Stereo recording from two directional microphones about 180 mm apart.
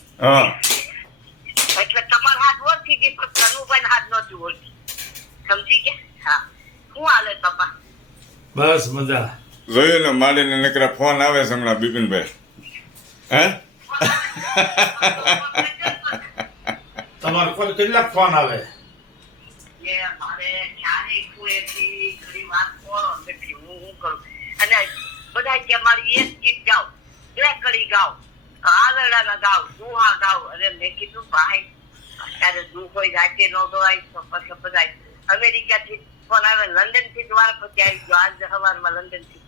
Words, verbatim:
હા એટલે તમારા હાથ ઓળખી ગઈ પણ કનુભાઈ હાથ નહોતી ઓળખી. સમજી ગયા? હા. શું હાલે બાપા? બસ મજા. જોયું ને માડીને નકરા ફોન આવે છે હમણાં બિપિનભાઈ. હે તમારો ફોન કેટલાક ફોન આવે? એ મારે ક્યારે કોઈથી ઘણી વાત કોણ નથી હું હું કરું અને બધા કે મારી એક ગીત ગાવ બે કડી ગાવ આલડાના ગાવ દુહા ગાવ અને મેં કીધું ભાઈ અત્યારે દુઃખ હોય રાતે ન ગવાય તો પછી બધા અમેરિકાથી ફોન આવે લંડન થી દ્વારા પછી આવી ગયો આજ સવારમાં લંડન થી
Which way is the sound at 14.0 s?
Centre (ahead or behind).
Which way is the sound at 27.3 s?
10° left (ahead or behind).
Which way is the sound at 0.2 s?
5° left (ahead or behind).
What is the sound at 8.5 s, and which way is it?
A man's voice, 15° right (ahead or behind).